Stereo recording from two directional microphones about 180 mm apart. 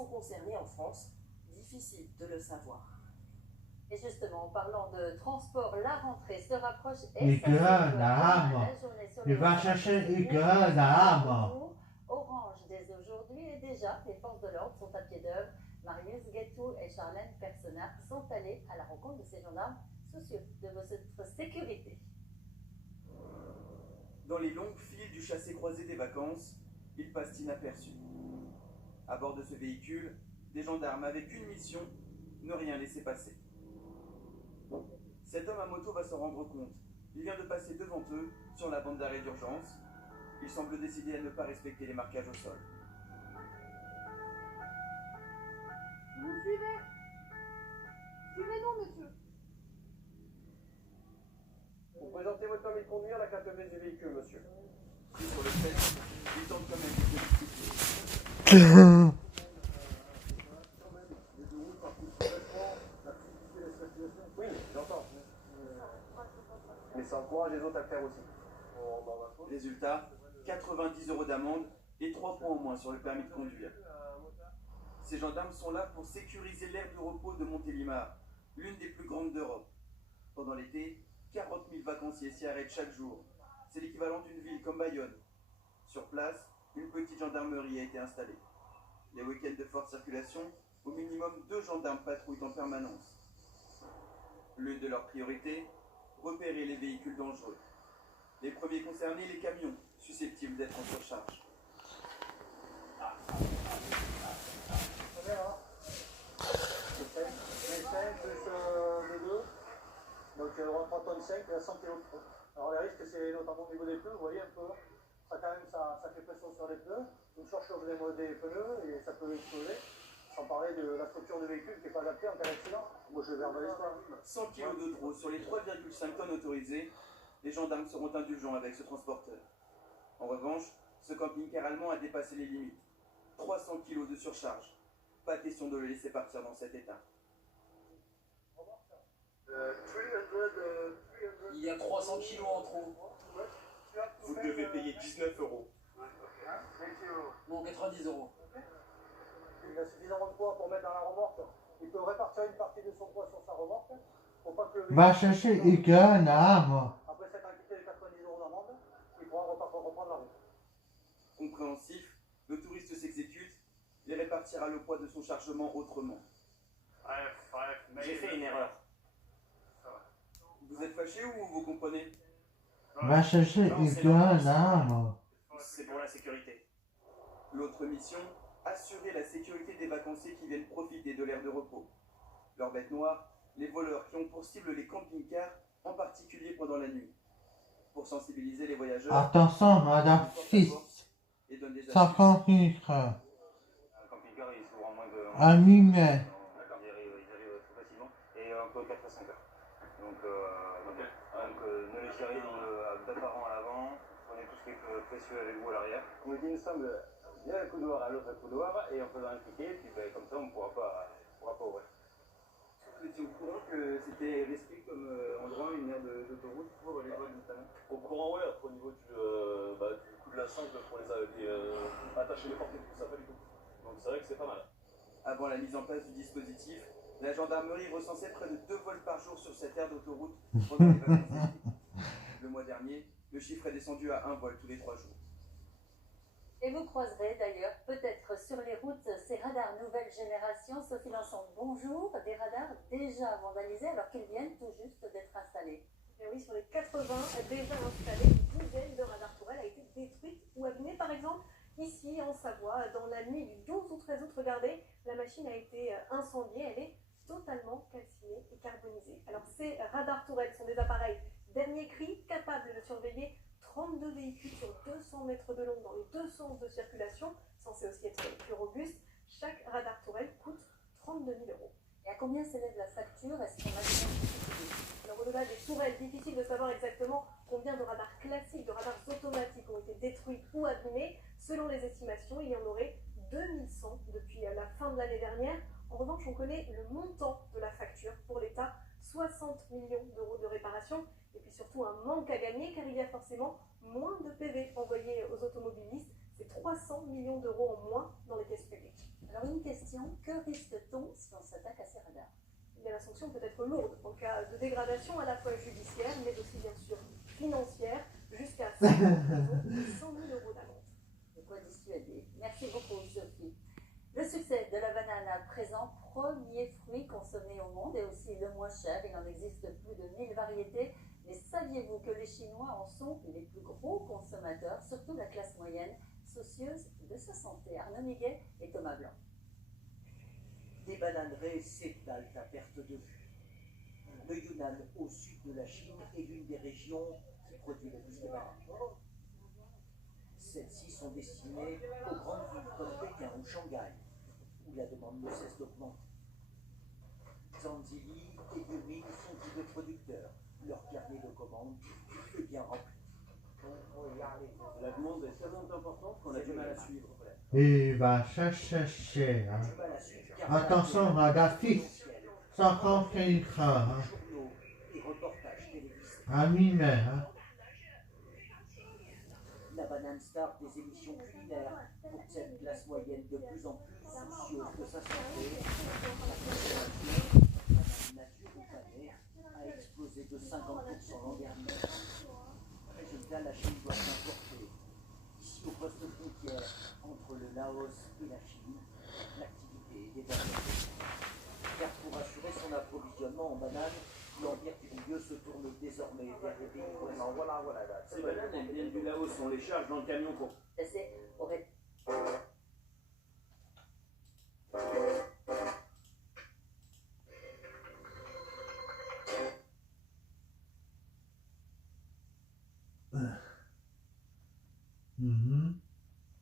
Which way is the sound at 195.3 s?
30° left (ahead or behind).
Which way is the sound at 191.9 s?
30° left (ahead or behind).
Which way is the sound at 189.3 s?
35° left (ahead or behind).